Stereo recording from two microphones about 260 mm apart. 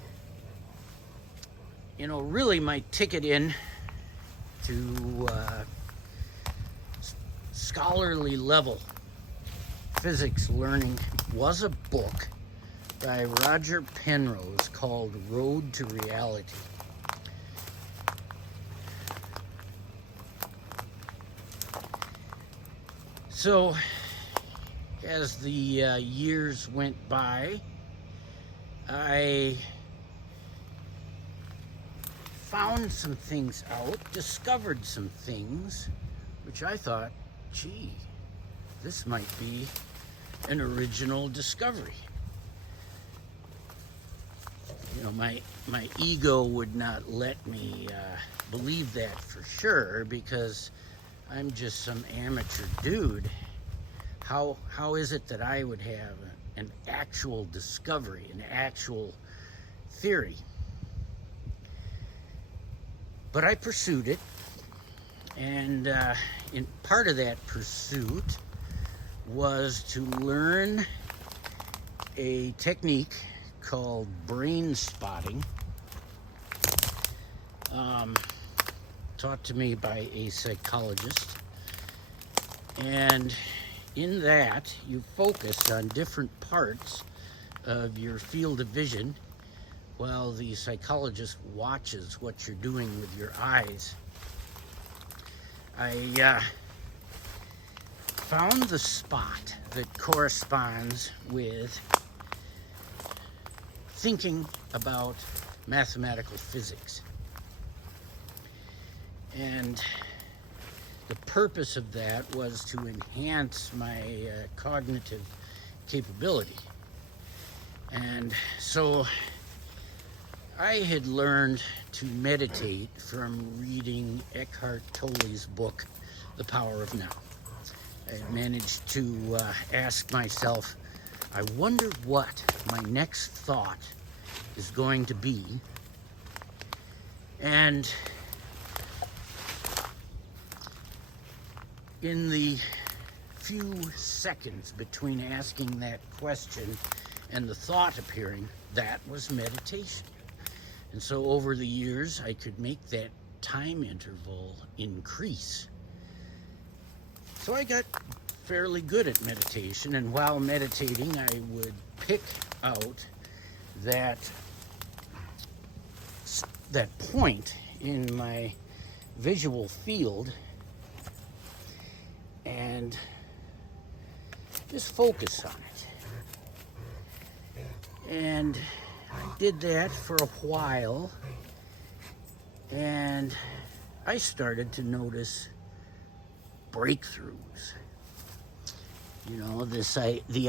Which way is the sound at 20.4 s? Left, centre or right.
Centre.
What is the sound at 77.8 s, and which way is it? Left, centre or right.
Speech, right.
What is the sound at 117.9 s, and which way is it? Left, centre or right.
Speech, centre.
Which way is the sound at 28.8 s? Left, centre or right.
Centre.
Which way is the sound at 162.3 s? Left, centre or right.
Centre.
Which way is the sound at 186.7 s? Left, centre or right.
Centre.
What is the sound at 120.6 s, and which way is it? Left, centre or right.
Speech, centre.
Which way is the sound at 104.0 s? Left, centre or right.
Centre.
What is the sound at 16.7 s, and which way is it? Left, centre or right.
Walk, centre.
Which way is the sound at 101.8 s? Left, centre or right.
Centre.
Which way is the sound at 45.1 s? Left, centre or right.
Centre.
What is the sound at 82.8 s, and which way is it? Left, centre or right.
Speech, centre.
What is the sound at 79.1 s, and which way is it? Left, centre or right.
Speech, centre.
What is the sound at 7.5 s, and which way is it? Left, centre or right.
Speech, centre.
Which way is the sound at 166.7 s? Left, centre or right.
Centre.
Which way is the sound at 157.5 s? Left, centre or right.
Centre.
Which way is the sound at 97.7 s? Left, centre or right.
Centre.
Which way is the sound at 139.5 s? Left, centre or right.
Centre.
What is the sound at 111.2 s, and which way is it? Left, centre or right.
Speech, centre.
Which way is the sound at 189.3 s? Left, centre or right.
Centre.